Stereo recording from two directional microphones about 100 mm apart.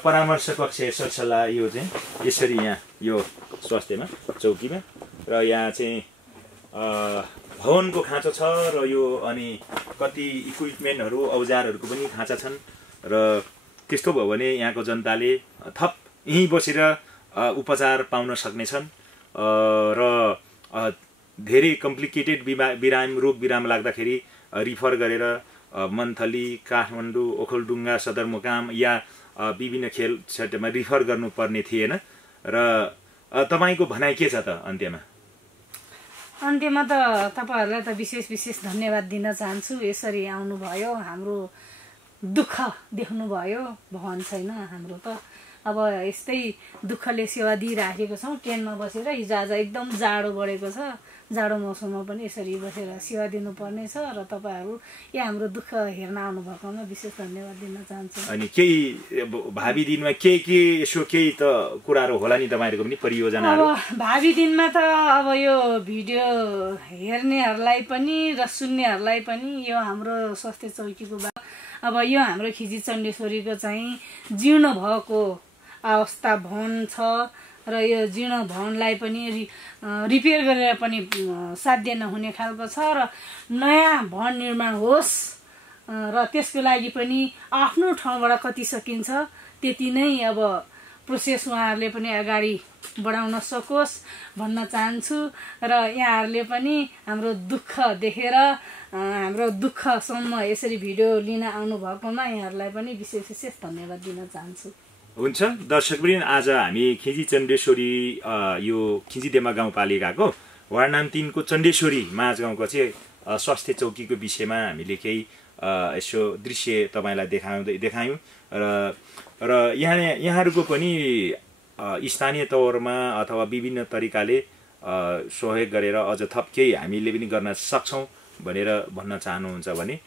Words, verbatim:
परामर्श कक्ष सरसल्लाह यो चाहिँ यसरी यहाँ यो स्वास्थ्यमा चौकीमा र यहाँ चाहिँ भवनको खाँचो छ र यो अनि कति इक्विपमेन्टहरू औजारहरूको पनि खाँचा छन् र त्यस्तो भयो भने यहाँको जनताले थप यहीँ बसेर उपचार पाउन सक्नेछन् र धेरै कम्प्लिकेटेड बिराम रोग बिराम लाग्दाखेरि रिफर गरेर मन्थली काठमाडौँ ओखलढुङ्गा सदरमुकाम या विभिन्न खेल क्षेत्रमा रिफर गर्नुपर्ने थिएन र तपाईको भनाइ के छ त अन्त्यमा अन्त्यमा त तपाईहरुलाई त विशेष विशेष धन्यवाद दिन चाहन्छु यसरी आउनु भयो हाम्रो दुःख देख्नु भयो भवन छैन हाम्रो त अब यस्तै दुःखले सेवा दिइराखेको छौं ट्रेनमा बसेर हिजो आज एकदम जाडो बढेको छ जाडो मौसममा पनि यसरी बसेर सेवा दिनुपर्ने छ र तपाईहरु यहाँ हाम्रो दुःख हेर्न आउनु भएकोमा विशेष धन्यवाद दिन चाहन्छु अनि केही भावी दिनमा के के यसो केही त कुराहरु होला नि तपाईहरुको पनि परियोजनाहरु अब भावी दिनमा त अब यो भिडियो हेर्नेहरुलाई पनि र सुन्नेहरुलाई पनि यो हाम्रो स्वास्थ्य चौकीको अब यो हाम्रो खिजी चण्डेश्वरीको चाहिँ जीर्ण भएको अवस्था भवन छ र यो जीर्ण भवनलाई पनि रिपेयर गरेर पनि साध्य नहुने खालको छ र नयाँ भवन निर्माण होस् र त्यसको लागि पनि आफ्नो ठाउँबाट कति सकिन्छ त्यति नै अब प्रोसेस उहाँहरुले पनि अगाडि बढाउन सकोस् भन्न चाहन्छु र यहाँहरुले पनि हाम्रो दुःख देखेर हाम्रो दुःखसम्म यसरी भिडियो लिन आउनु भएकोमा यहाँहरुलाई पनि विशेष विशेष धन्यवाद दिन चाहन्छु हुन्छ दर्शकवृन्द आज हामी खिजी चण्डेश्वरी यो खिजीदेमा गाउँपालिकाको वार्ड नम्बर तीन को चण्डेश्वरी माझगाउँको चाहिँ स्वास्थ्य चौकीको विषयमा हामीले केही यसो दृश्य तपाईलाई देखाउँदै देखायौं र र यहाँ यहाँहरुको पनि स्थानीय तवरमा अथवा विभिन्न तरिकाले सहयोग गरेर अझ थप केही हामीले पनि गर्न सक्छौं भनेर भन्न चाहनुहुन्छ भने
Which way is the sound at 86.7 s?
20° right (ahead or behind).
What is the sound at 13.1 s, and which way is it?
Speech, 25° left (ahead or behind).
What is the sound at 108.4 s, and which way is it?
Speech, 10° left (ahead or behind).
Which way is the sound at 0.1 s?
20° left (ahead or behind).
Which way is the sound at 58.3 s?
10° left (ahead or behind).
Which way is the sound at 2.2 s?
20° left (ahead or behind).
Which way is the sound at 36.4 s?
10° right (ahead or behind).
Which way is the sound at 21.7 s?
10° left (ahead or behind).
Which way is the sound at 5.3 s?
45° left (ahead or behind).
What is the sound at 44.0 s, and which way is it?
Speech, 10° right (ahead or behind).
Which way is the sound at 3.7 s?
55° left (ahead or behind).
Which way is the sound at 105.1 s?
5° left (ahead or behind).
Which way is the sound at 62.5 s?
5° left (ahead or behind).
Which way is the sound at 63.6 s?
10° right (ahead or behind).